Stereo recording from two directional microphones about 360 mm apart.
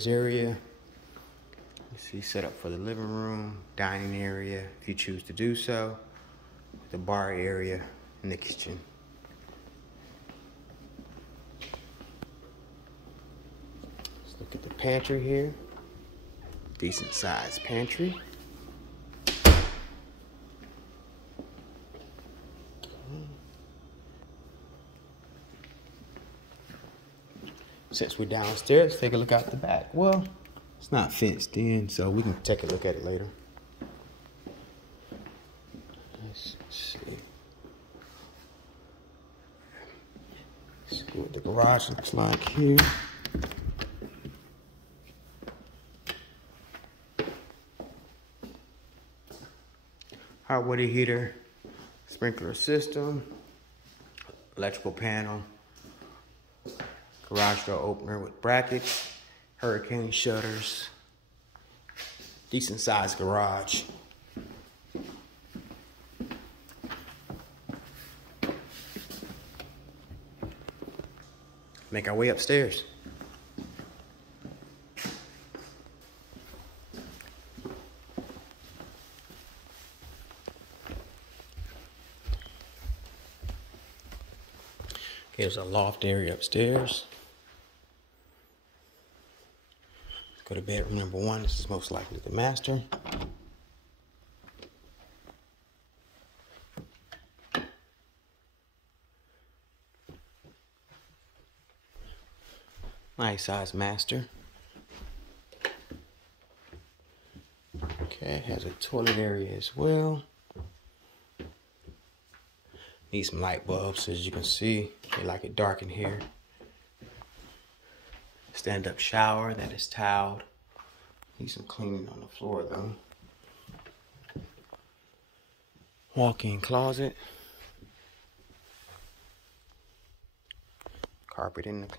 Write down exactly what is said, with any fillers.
area. You see, set up for the living room, dining area, if you choose to do so, the bar area, and the kitchen. Let's look at the pantry here. Decent sized pantry. Since we're downstairs, take a look out the back. Well, it's not fenced in, so we can take a look at it later. Let's see. Let's see what the garage looks like here. Hot water heater, sprinkler system, electrical panel, garage door opener with brackets, hurricane shutters, decent sized garage. Make our way upstairs. Here's a loft area upstairs. Let's go to bedroom number one. This is most likely the master. Nice size master. Okay, has a toilet area as well. Need some light bulbs, as you can see. They like it dark in here. Stand-up shower that is tiled. Need some cleaning on the floor though. Walk-in closet. Carpet in the closet.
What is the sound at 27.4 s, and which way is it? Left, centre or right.
Speech, centre.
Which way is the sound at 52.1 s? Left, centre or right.
Centre.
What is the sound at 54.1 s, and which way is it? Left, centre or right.
Speech, centre.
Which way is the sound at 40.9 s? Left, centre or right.
Centre.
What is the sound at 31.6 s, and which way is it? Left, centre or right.
Speech, centre.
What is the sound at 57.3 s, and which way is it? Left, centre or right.
Speech, centre.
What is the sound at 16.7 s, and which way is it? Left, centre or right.
Speech, centre.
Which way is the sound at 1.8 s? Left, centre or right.
Centre.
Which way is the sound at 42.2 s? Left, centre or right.
Centre.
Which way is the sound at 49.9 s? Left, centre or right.
Centre.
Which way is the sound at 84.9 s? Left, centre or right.
Centre.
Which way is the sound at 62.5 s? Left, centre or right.
Centre.